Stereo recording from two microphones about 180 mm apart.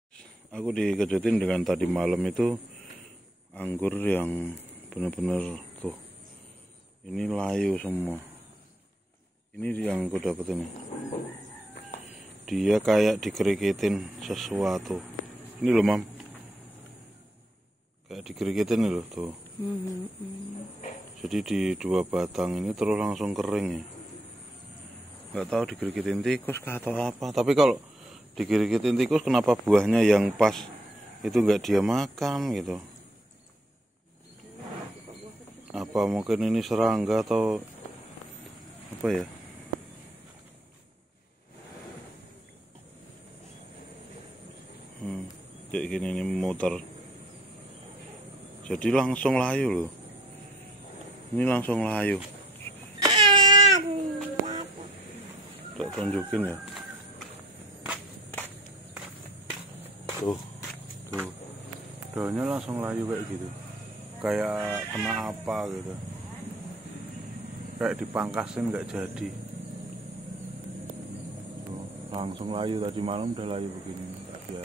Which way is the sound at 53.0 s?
20° right (ahead or behind).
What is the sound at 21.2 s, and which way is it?
Speech, centre (ahead or behind).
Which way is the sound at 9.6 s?
10° left (ahead or behind).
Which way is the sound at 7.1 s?
5° left (ahead or behind).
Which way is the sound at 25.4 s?
5° left (ahead or behind).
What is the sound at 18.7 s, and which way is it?
Speech, centre (ahead or behind).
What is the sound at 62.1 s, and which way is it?
Speech, 5° right (ahead or behind).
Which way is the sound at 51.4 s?
10° left (ahead or behind).